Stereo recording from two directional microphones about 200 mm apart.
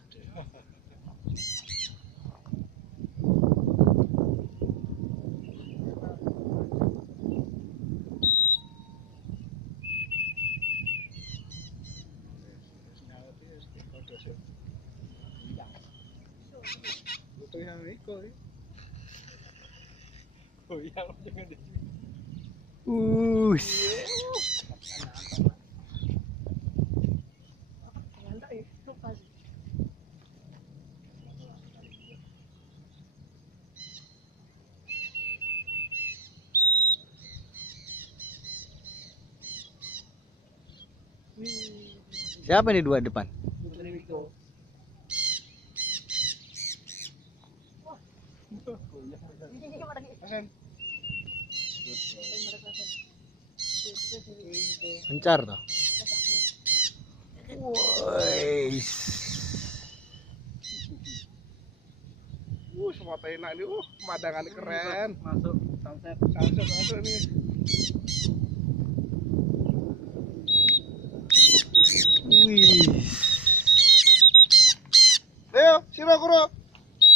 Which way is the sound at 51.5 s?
25° right (ahead or behind).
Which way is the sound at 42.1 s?
5° right (ahead or behind).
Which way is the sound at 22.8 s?
5° left (ahead or behind).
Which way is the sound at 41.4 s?
5° right (ahead or behind).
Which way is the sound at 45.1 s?
5° right (ahead or behind).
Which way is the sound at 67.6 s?
Centre (ahead or behind).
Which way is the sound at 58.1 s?
5° right (ahead or behind).